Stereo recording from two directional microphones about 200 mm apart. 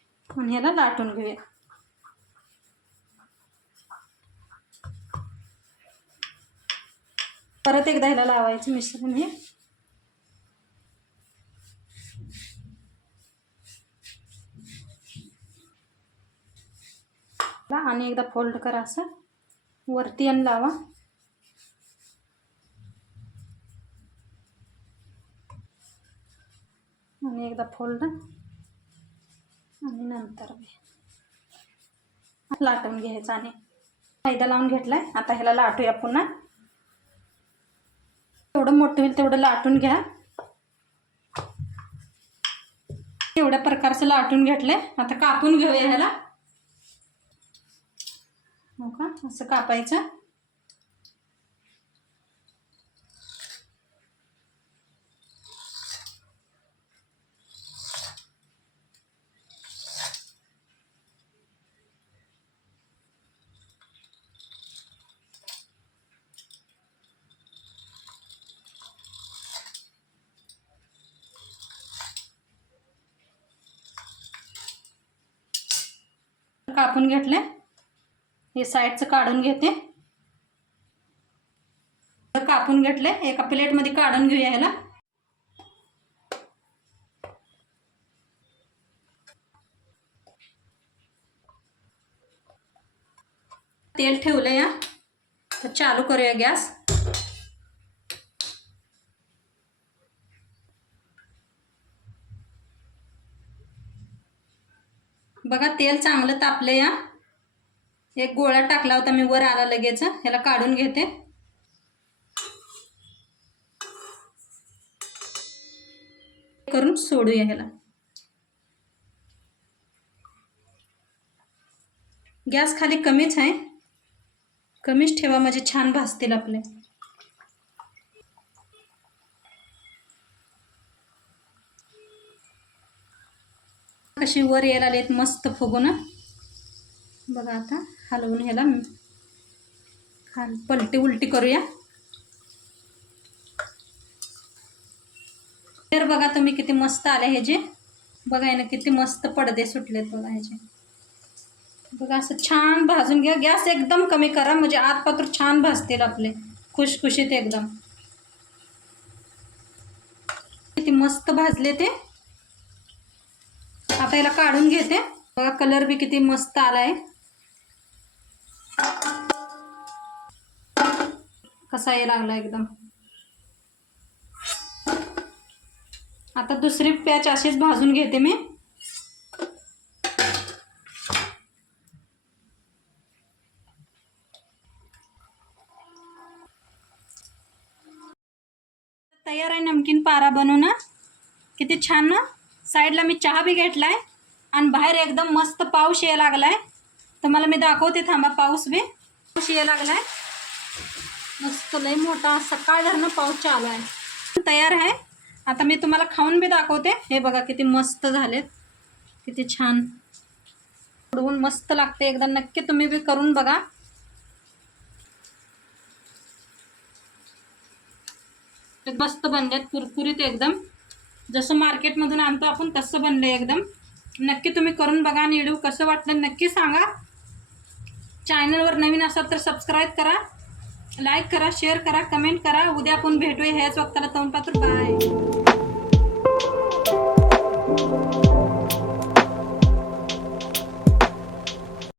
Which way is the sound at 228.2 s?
50° right (ahead or behind).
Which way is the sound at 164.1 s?
45° left (ahead or behind).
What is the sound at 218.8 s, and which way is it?
Speech, centre (ahead or behind).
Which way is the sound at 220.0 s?
Centre (ahead or behind).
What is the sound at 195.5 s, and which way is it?
A woman's voice, 40° right (ahead or behind).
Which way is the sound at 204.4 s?
40° right (ahead or behind).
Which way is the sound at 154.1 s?
45° left (ahead or behind).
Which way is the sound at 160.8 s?
45° left (ahead or behind).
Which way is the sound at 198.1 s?
40° right (ahead or behind).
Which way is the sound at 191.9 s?
35° right (ahead or behind).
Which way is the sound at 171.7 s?
40° left (ahead or behind).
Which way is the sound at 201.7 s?
20° left (ahead or behind).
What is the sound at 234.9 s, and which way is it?
Music, centre (ahead or behind).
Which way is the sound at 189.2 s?
35° right (ahead or behind).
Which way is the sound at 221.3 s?
30° right (ahead or behind).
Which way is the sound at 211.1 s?
25° right (ahead or behind).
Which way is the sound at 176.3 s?
40° left (ahead or behind).